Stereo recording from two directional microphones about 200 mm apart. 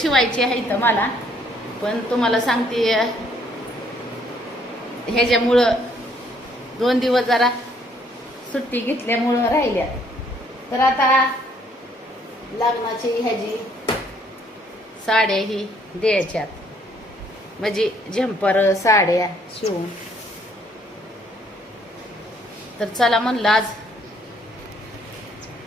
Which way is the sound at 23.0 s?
Centre (ahead or behind).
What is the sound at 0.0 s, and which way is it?
A woman's voice, centre (ahead or behind).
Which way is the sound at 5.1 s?
5° left (ahead or behind).